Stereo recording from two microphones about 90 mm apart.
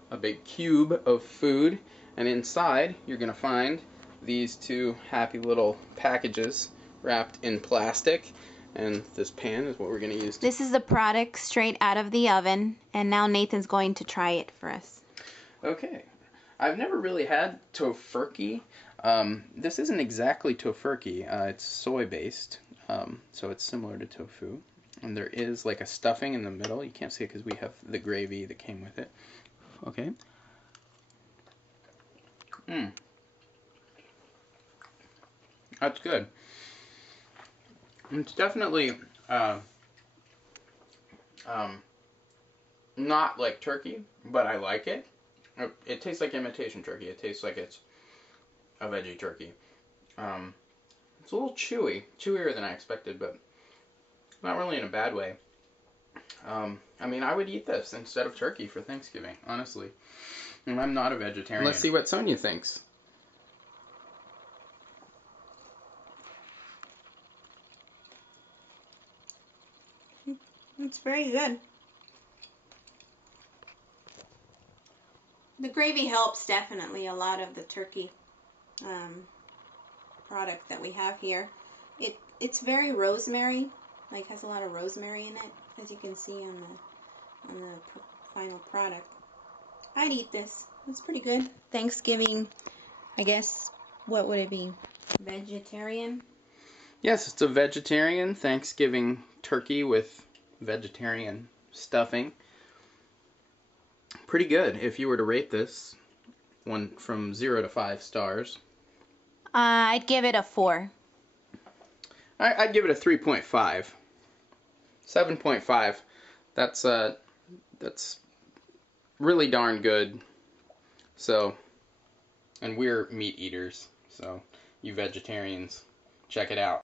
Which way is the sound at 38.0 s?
5° left (ahead or behind).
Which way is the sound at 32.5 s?
5° left (ahead or behind).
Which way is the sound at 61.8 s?
20° right (ahead or behind).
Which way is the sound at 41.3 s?
Centre (ahead or behind).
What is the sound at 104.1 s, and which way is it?
Speech, centre (ahead or behind).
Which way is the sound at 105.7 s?
Centre (ahead or behind).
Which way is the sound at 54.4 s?
5° left (ahead or behind).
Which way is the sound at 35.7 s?
10° left (ahead or behind).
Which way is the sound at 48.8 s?
5° left (ahead or behind).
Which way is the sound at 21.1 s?
10° left (ahead or behind).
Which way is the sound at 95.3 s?
10° left (ahead or behind).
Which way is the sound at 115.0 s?
5° left (ahead or behind).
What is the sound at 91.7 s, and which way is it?
Speech, 15° left (ahead or behind).